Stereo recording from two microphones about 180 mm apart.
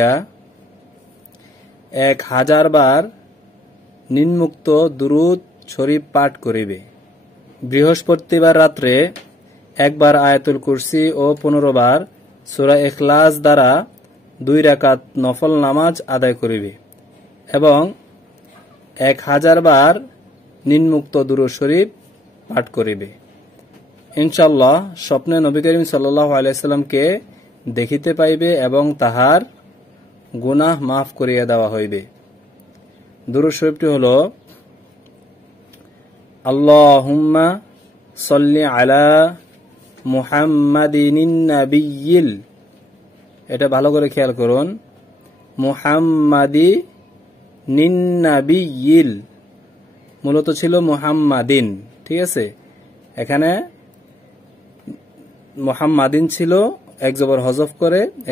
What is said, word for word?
এক হাজার বার নিম্নোক্ত দুরূদ শরীফ পাঠ করিবে। বৃহস্পতিবার রাত্রে একবার আয়াতুল কুরসি ও পনেরো বার সূরা ইখলাস দ্বারা দুই রাকাত নফল নামাজ আদায় করিবে এবং এক হাজার বার নিম্নোক্ত দুরূদ শরীফ পাঠ করিবে। ইনশাআল্লাহ স্বপ্নে নবী করিম সাল্লাল্লাহু আলাইহি সাল্লামকে দেখিতে পাইবে এবং তাহার গুনাহ মাফ করিয়া দেওয়া হইবে। দুরূদ শরীফটি হলো আল্লাহুম্মা সাল্লি আলা মুহাম্মাদিনিন নাবিয়্যিল, এটা ভালো করে খেয়াল করুন, মুহাম্মাদি নিন নাবিয়্যিল মূলত ছিল মুহাম্মাদিন, ঠিক আছে, এখানে মুহাম্মাদিন ছিল এক জবর হযফ করে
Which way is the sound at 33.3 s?
15° left (ahead or behind).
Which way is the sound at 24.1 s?
20° left (ahead or behind).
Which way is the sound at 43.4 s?
15° left (ahead or behind).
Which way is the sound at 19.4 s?
20° left (ahead or behind).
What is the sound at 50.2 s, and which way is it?
Speech, 20° left (ahead or behind).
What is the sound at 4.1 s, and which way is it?
Speech, 20° left (ahead or behind).